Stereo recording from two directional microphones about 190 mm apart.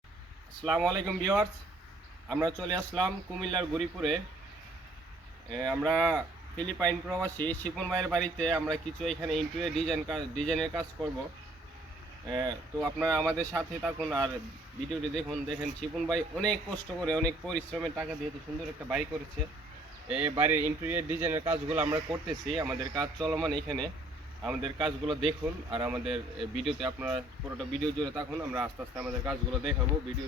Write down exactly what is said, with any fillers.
আসসালামু আলাইকুম ভিউয়ার্স, আমরা চলে আসলাম কুমিল্লার গরিপুরে। আমরা ফিলিপাইন প্রবাসী শিপন ভাইয়ের বাড়িতে আমরা কিছু এখানে ইন্টেরিয়র ডিজাইন কাজ ডিজাইনের কাজ করব। তো আপনারা আমাদের সাথে থাকুন আর ভিডিওটি দেখুন। দেখেন শিপন ভাই অনেক কষ্ট করে অনেক পরিশ্রমের টাকা দিয়ে সুন্দর একটা বাড়ি করেছে। এই বাড়ির ইন্টেরিয়র ডিজাইনের কাজগুলো আমরা করতেছি, আমাদের কাজ চলমান। এখানে আমাদের কাজগুলো দেখুন আর আমাদের ভিডিওতে আপনারা পুরোটা ভিডিও জুড়ে থাকুন। আমরা আস্তে আস্তে আমাদের কাজগুলো দেখাবো। ভিডিও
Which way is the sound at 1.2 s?
20° right (ahead or behind).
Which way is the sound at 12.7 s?
5° left (ahead or behind).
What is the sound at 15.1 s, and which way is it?
Speech, centre (ahead or behind).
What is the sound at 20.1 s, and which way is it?
A man's voice, 10° right (ahead or behind).